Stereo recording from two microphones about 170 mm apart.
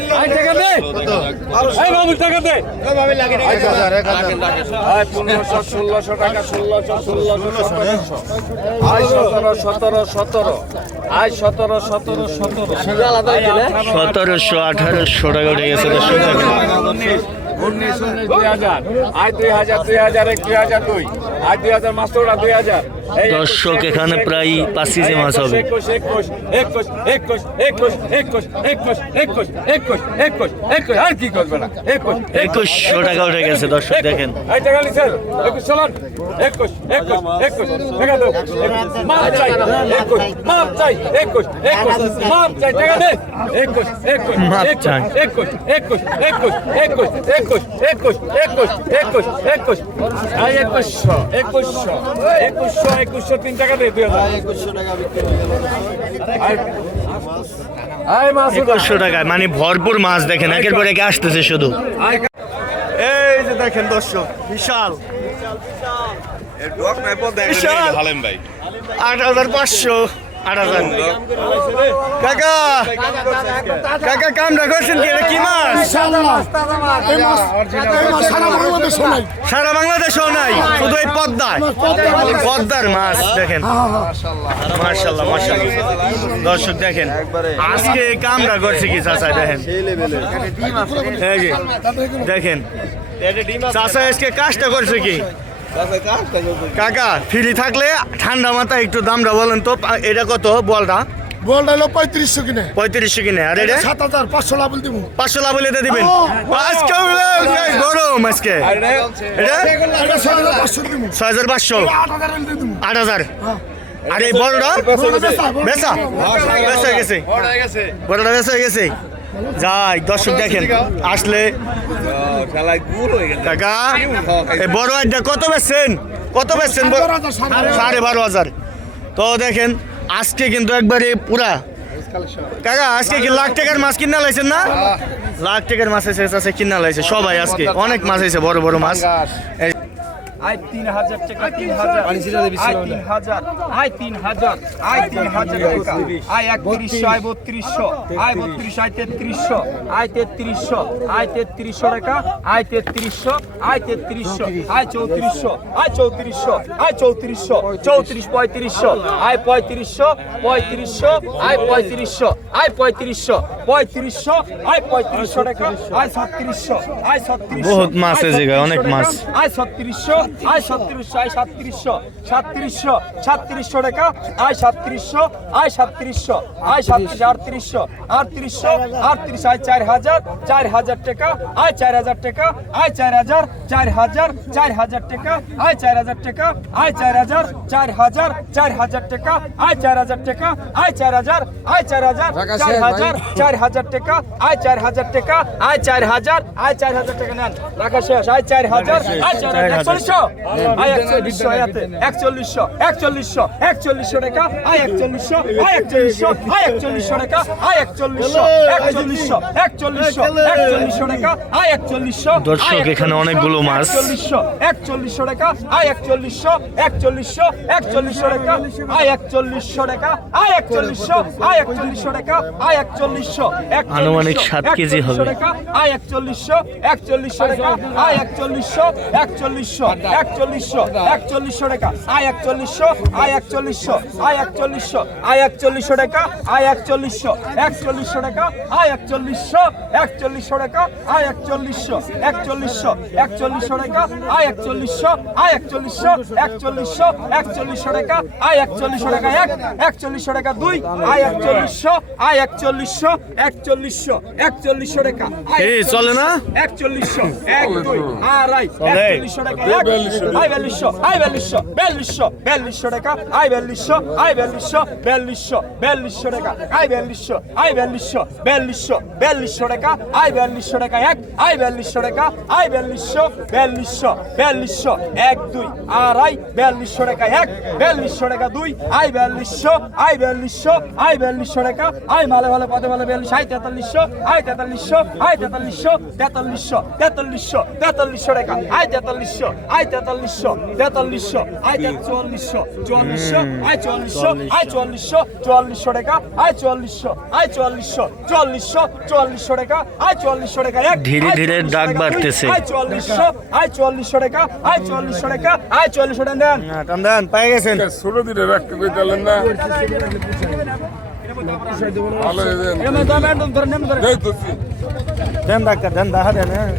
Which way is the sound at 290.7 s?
25° right (ahead or behind).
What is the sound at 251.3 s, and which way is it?
A man's voice, 30° left (ahead or behind).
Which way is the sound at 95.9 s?
50° right (ahead or behind).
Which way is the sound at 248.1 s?
30° right (ahead or behind).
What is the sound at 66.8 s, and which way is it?
A man's voice, 15° left (ahead or behind).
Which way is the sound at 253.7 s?
60° right (ahead or behind).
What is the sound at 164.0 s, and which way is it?
A man's voice, 30° right (ahead or behind).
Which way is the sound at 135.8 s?
10° left (ahead or behind).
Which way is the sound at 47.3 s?
20° right (ahead or behind).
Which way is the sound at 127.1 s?
35° left (ahead or behind).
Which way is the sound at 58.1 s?
20° right (ahead or behind).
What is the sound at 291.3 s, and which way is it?
A man's voice, 50° right (ahead or behind).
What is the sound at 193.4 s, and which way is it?
Speech, 25° right (ahead or behind).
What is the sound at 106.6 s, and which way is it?
Speech, 5° left (ahead or behind).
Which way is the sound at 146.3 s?
25° right (ahead or behind).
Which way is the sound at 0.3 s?
35° right (ahead or behind).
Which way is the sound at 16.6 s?
90° left.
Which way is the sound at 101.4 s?
30° left (ahead or behind).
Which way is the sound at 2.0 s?
40° right (ahead or behind).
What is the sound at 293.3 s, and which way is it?
A man's voice, 85° right.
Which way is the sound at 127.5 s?
50° left (ahead or behind).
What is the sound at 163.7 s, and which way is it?
A man's voice, 15° right (ahead or behind).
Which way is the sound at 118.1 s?
15° left (ahead or behind).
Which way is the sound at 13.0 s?
30° left (ahead or behind).